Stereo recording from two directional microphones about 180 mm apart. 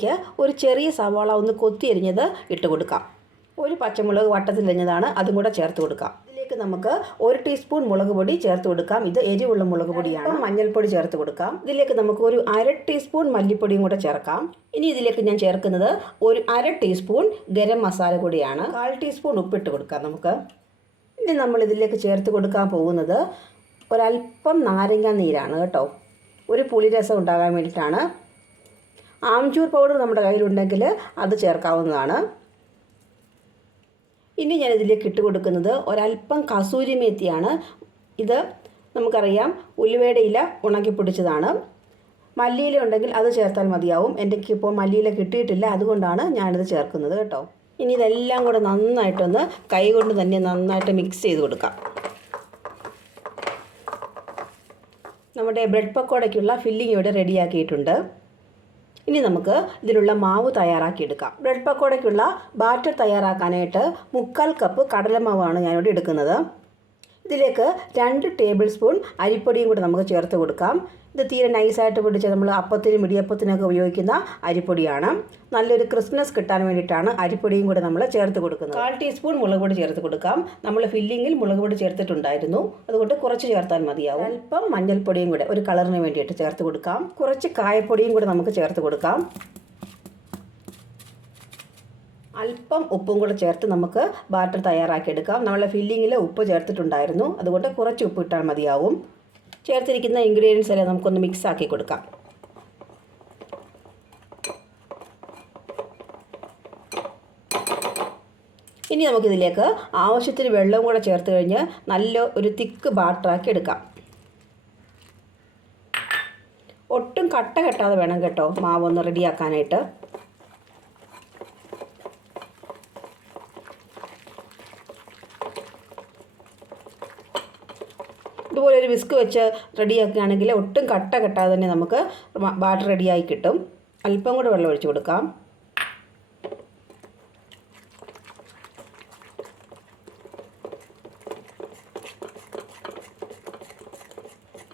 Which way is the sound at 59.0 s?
25° right (ahead or behind).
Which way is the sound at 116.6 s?
30° right (ahead or behind).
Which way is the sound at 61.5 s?
15° right (ahead or behind).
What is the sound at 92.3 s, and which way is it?
Speech, 25° right (ahead or behind).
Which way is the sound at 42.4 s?
25° right (ahead or behind).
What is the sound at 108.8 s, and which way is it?
Speech, 30° right (ahead or behind).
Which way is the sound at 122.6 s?
10° right (ahead or behind).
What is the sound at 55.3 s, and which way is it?
A woman's voice, 30° right (ahead or behind).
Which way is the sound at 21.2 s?
15° right (ahead or behind).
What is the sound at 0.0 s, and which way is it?
Speech, 25° right (ahead or behind).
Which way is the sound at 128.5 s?
30° right (ahead or behind).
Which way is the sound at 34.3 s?
25° right (ahead or behind).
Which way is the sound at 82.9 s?
30° right (ahead or behind).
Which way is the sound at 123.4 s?
10° right (ahead or behind).